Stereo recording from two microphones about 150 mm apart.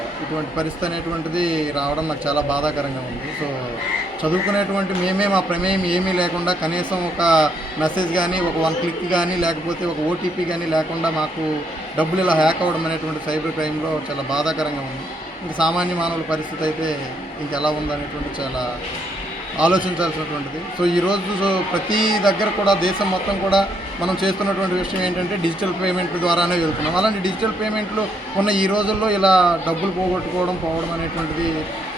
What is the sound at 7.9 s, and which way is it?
Speech, 30° left (ahead or behind).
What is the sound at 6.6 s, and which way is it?
A man's voice, 10° right (ahead or behind).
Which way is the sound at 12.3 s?
30° left (ahead or behind).